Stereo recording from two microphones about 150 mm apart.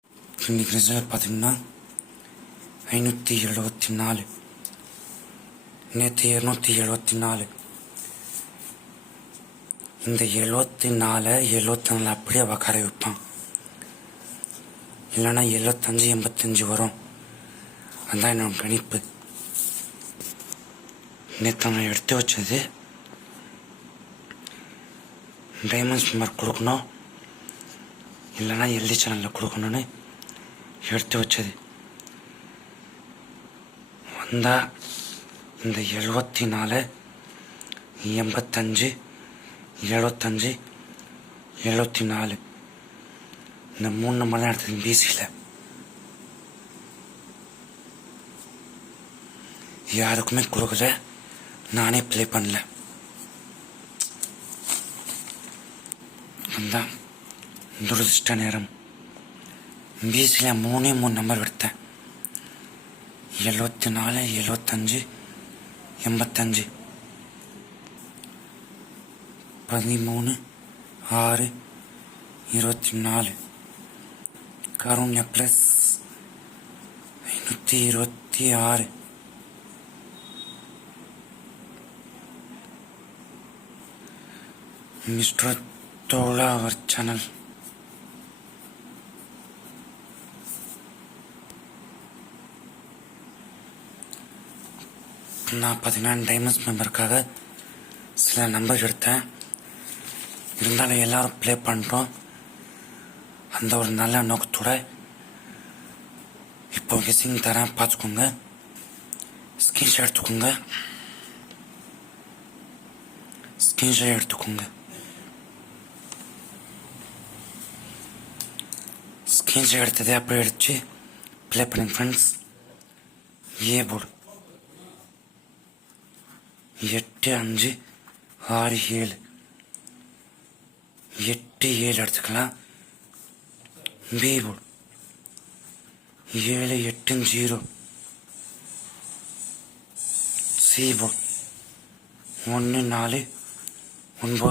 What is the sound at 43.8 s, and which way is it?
Speech, 5° right (ahead or behind).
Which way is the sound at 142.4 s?
Centre (ahead or behind).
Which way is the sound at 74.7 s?
10° left (ahead or behind).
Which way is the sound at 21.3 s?
Centre (ahead or behind).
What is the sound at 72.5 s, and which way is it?
Speech, 10° left (ahead or behind).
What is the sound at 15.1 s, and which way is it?
Speech, 5° right (ahead or behind).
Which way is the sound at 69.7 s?
10° left (ahead or behind).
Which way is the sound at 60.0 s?
Centre (ahead or behind).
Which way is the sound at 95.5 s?
5° left (ahead or behind).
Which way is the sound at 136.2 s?
5° right (ahead or behind).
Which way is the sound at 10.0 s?
5° right (ahead or behind).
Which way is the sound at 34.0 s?
Centre (ahead or behind).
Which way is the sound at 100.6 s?
5° left (ahead or behind).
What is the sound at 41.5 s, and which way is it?
Speech, 10° right (ahead or behind).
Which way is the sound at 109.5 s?
10° left (ahead or behind).